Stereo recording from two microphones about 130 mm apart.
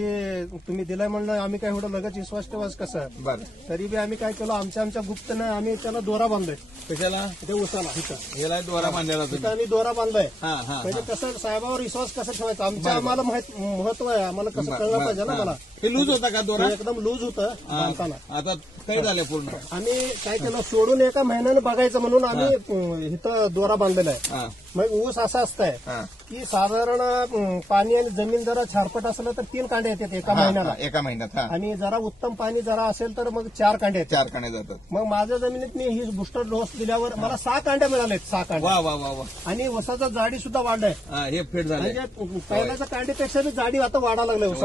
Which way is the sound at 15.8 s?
30° left (ahead or behind).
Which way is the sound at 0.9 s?
Centre (ahead or behind).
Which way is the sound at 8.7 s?
5° left (ahead or behind).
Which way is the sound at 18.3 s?
35° left (ahead or behind).